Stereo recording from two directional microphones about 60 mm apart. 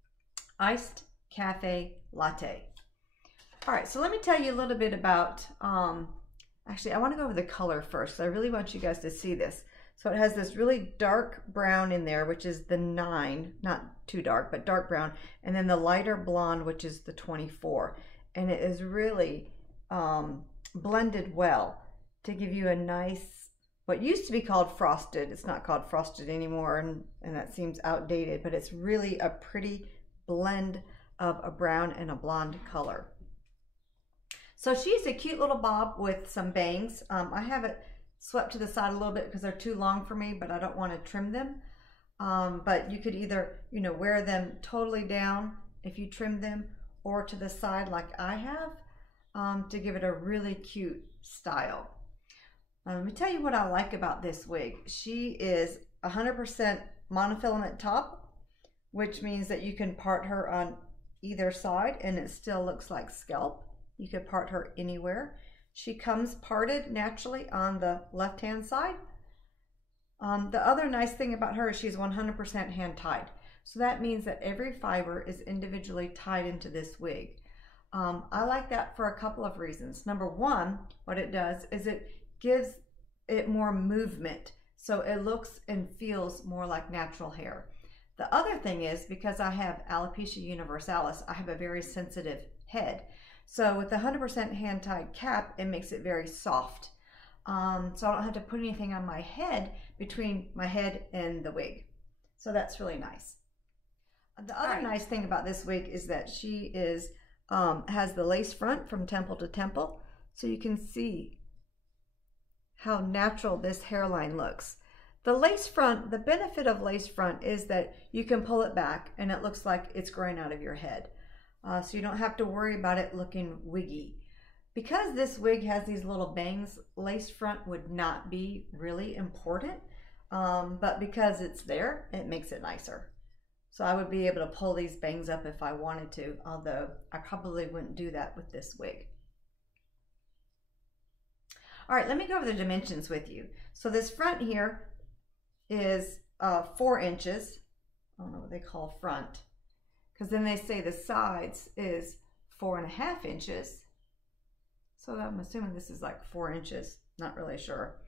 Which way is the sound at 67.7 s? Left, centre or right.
Left.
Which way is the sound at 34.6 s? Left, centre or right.
Left.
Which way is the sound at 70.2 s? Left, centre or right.
Left.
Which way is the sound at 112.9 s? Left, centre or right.
Left.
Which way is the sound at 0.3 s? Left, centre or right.
Left.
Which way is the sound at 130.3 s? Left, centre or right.
Left.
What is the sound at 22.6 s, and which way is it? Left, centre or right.
Speech, left.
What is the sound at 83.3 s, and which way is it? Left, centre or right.
A woman's voice, left.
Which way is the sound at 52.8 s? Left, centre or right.
Left.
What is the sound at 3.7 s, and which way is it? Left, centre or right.
Speech, left.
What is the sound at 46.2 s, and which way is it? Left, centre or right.
A woman's voice, left.